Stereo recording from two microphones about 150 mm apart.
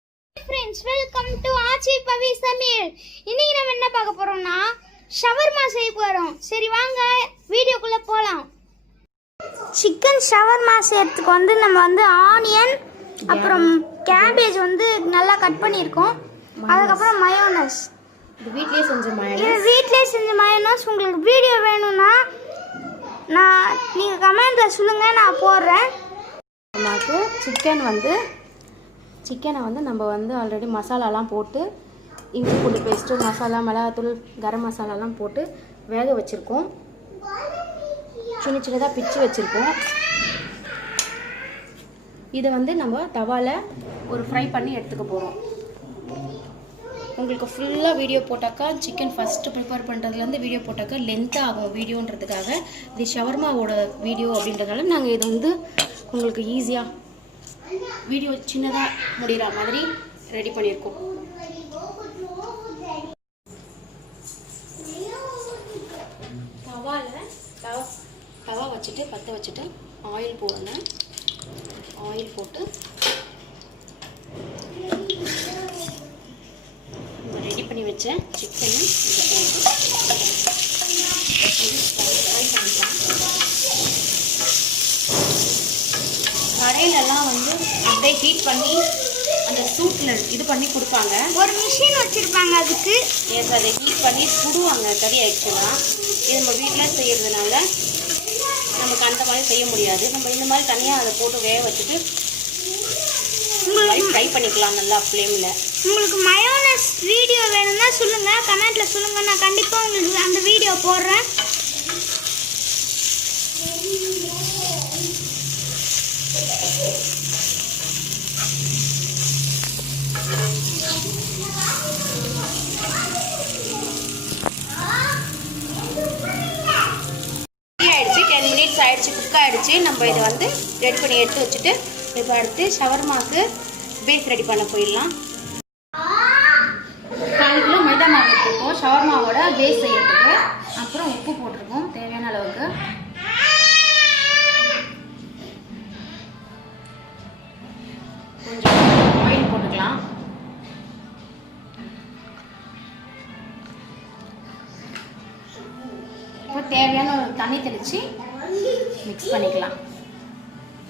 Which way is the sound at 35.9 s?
Centre (ahead or behind).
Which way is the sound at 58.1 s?
55° right (ahead or behind).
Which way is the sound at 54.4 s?
45° right (ahead or behind).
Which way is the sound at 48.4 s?
90° right.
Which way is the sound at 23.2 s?
15° left (ahead or behind).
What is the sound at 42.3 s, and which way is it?
A woman's voice, 50° right (ahead or behind).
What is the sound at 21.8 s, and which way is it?
A child's voice, 5° left (ahead or behind).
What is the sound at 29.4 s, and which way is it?
A woman's voice, 20° right (ahead or behind).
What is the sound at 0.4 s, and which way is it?
A child's voice, 5° left (ahead or behind).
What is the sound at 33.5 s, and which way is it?
A woman's voice, 10° right (ahead or behind).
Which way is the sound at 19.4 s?
15° left (ahead or behind).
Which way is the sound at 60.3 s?
65° right (ahead or behind).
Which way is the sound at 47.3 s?
55° right (ahead or behind).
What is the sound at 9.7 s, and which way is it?
A woman's voice, 35° left (ahead or behind).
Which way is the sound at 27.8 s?
5° left (ahead or behind).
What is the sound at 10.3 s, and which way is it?
A child's voice, 15° left (ahead or behind).